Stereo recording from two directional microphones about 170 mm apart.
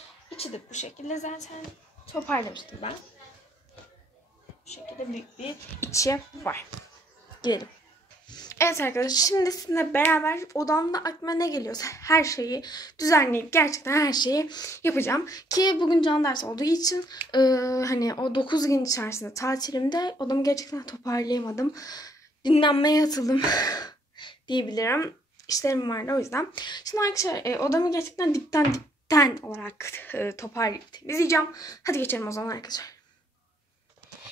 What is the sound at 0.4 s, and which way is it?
Speech, 40° left (ahead or behind).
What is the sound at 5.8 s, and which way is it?
A woman's voice, 15° left (ahead or behind).